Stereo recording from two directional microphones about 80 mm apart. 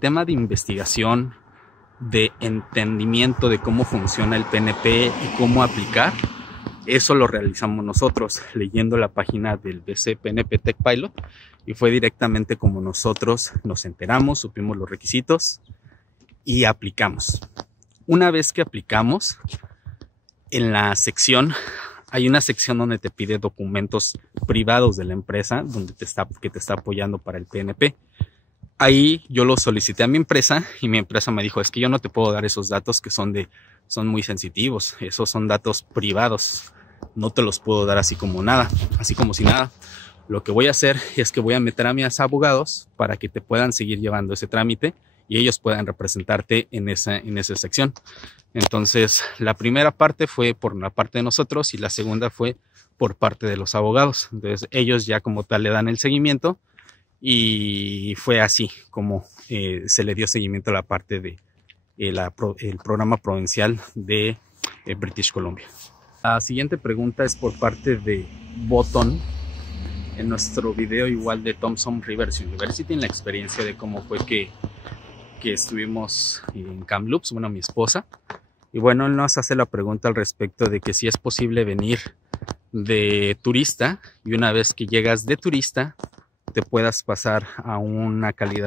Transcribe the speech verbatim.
tema de investigación, de entendimiento de cómo funciona el P N P y cómo aplicar, eso lo realizamos nosotros leyendo la página del B C P N P Tech Pilot, y fue directamente como nosotros nos enteramos, supimos los requisitos y aplicamos. Una vez que aplicamos, en la sección, hay una sección donde te pide documentos privados de la empresa, donde te está, que te está apoyando para el P N P. Ahí yo lo solicité a mi empresa y mi empresa me dijo, es que yo no te puedo dar esos datos que son de, son muy sensitivos, esos son datos privados, no te los puedo dar así como nada, así como si nada. Lo que voy a hacer es que voy a meter a mis abogados para que te puedan seguir llevando ese trámite y ellos puedan representarte en esa, en esa sección. Entonces, la primera parte fue por la parte de nosotros y la segunda fue por parte de los abogados. Entonces, ellos ya como tal le dan el seguimiento. Y fue así como eh, se le dio seguimiento a la parte de eh, la pro, el programa provincial de eh, British Columbia. La siguiente pregunta es por parte de Botón. En nuestro video igual de Thompson Rivers University, en la experiencia de cómo fue que, que estuvimos en Kamloops, bueno, mi esposa. Y bueno, él nos hace la pregunta al respecto de que si es posible venir de turista y una vez que llegas de turista te puedas pasar a una calidad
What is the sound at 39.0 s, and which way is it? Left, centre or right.
Speech, left.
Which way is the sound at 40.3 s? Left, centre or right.
Left.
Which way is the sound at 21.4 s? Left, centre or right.
Centre.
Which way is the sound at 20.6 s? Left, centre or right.
Left.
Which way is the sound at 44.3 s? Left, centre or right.
Left.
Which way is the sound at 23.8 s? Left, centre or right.
Left.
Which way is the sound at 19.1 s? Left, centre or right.
Left.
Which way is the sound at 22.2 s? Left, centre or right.
Centre.